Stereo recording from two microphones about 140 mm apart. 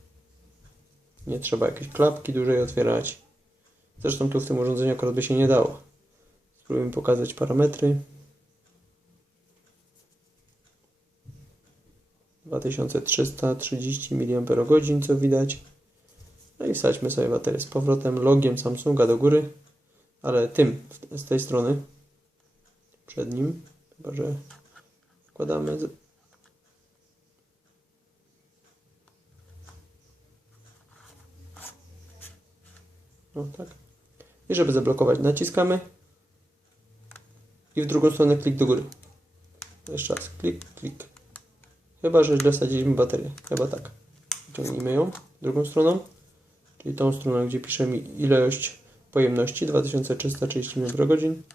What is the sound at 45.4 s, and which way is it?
Speech, 15° right (ahead or behind).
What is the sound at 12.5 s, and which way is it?
Speech, 15° right (ahead or behind).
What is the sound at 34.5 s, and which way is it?
Speech, 15° right (ahead or behind).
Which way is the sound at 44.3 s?
Centre (ahead or behind).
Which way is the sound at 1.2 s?
15° right (ahead or behind).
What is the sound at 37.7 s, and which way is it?
Speech, 15° right (ahead or behind).